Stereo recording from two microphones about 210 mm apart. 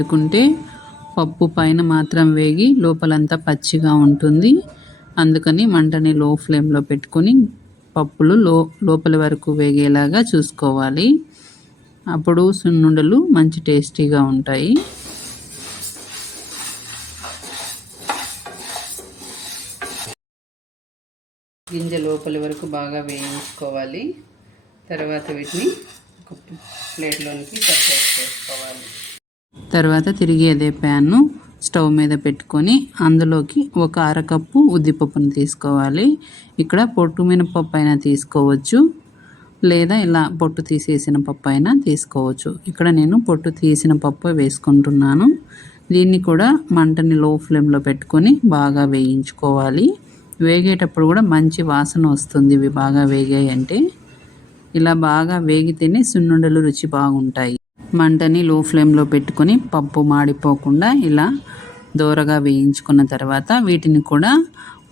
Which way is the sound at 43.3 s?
15° left (ahead or behind).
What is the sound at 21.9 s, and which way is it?
Speech, 30° right (ahead or behind).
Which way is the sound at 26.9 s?
30° right (ahead or behind).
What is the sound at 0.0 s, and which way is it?
Speech, 15° left (ahead or behind).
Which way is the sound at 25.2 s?
Centre (ahead or behind).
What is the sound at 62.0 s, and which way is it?
Speech, 20° left (ahead or behind).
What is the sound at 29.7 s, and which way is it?
Speech, 20° left (ahead or behind).